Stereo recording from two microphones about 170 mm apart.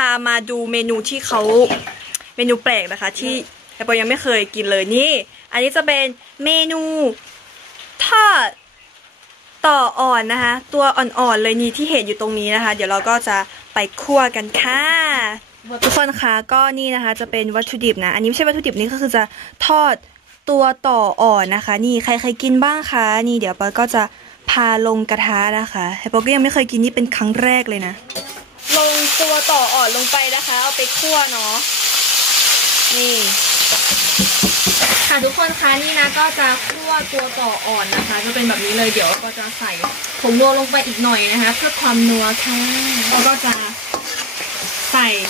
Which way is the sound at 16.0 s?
40° right (ahead or behind).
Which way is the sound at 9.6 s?
10° right (ahead or behind).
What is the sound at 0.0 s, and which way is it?
Speech, 10° right (ahead or behind).